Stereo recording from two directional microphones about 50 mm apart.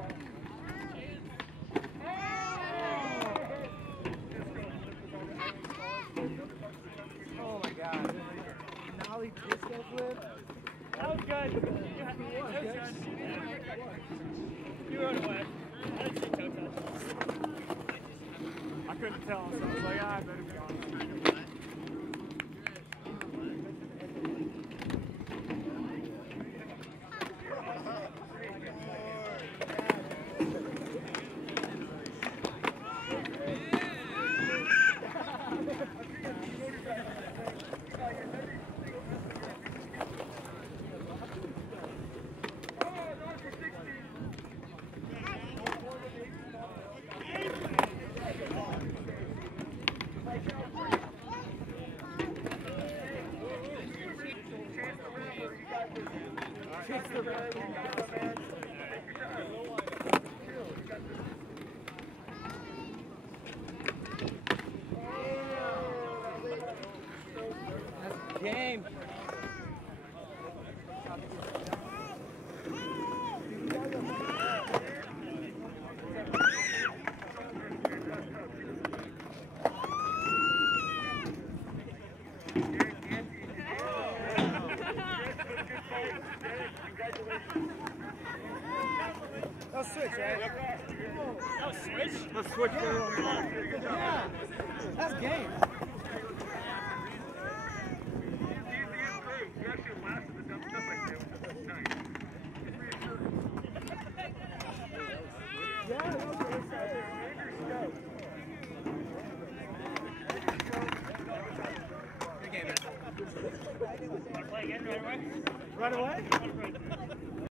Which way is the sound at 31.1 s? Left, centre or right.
Left.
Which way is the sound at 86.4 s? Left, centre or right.
Right.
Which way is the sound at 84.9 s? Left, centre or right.
Left.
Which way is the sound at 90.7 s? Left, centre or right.
Right.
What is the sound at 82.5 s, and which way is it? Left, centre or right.
Vehicle, centre.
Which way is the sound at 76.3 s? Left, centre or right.
Left.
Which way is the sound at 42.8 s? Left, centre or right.
Right.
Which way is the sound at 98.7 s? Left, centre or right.
Right.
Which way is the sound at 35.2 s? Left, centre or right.
Left.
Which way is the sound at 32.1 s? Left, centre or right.
Left.